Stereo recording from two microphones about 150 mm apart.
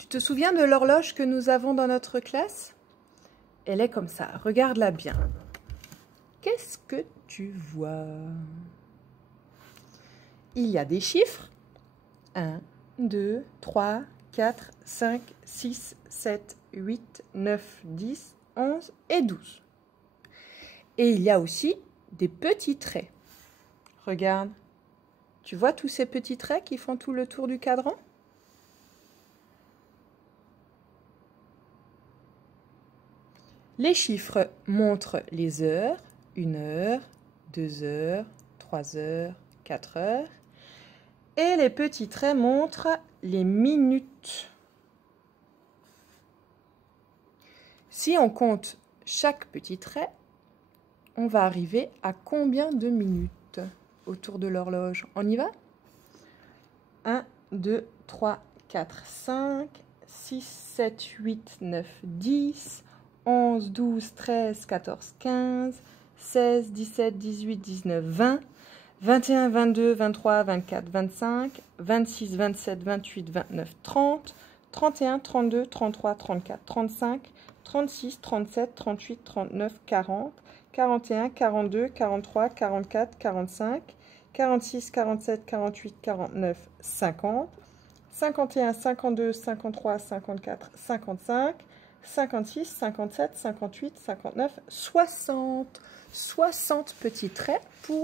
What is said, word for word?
Tu te souviens de l'horloge que nous avons dans notre classe? Elle est comme ça, regarde-la bien. Qu'est-ce que tu vois? Il y a des chiffres. un, deux, trois, quatre, cinq, six, sept, huit, neuf, dix, onze et douze. Et il y a aussi des petits traits. Regarde. Tu vois tous ces petits traits qui font tout le tour du cadran? Les chiffres montrent les heures, une heure, deux heures, trois heures, quatre heures. Et les petits traits montrent les minutes. Si on compte chaque petit trait, on va arriver à combien de minutes autour de l'horloge? On y va? un, deux, trois, quatre, cinq, six, sept, huit, neuf, dix, onze, douze, treize, quatorze, quinze, seize, dix-sept, dix-huit, dix-neuf, vingt, vingt et un, vingt-deux, vingt-trois, vingt-quatre, vingt-cinq, vingt-six, vingt-sept, vingt-huit, vingt-neuf, trente, trente et un, trente-deux, trente-trois, trente-quatre, trente-cinq, trente-six, trente-sept, trente-huit, trente-neuf, quarante, quarante et un, quarante-deux, quarante-trois, quarante-quatre, quarante-cinq, quarante-six, quarante-sept, quarante-huit, quarante-neuf, cinquante, cinquante et un, cinquante-deux, cinquante-trois, cinquante-quatre, cinquante-cinq, cinquante-six, cinquante-sept, cinquante-huit, cinquante-neuf, soixante. soixante petits traits pour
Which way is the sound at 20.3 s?
60° left (ahead or behind).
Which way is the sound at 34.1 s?
55° left (ahead or behind).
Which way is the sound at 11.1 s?
60° left (ahead or behind).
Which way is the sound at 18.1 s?
60° left (ahead or behind).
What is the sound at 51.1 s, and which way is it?
Speech, 60° left (ahead or behind).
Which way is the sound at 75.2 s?
10° right (ahead or behind).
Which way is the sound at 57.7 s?
50° left (ahead or behind).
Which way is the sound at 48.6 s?
20° left (ahead or behind).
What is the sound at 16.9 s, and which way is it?
Speech, 15° left (ahead or behind).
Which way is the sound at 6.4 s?
55° left (ahead or behind).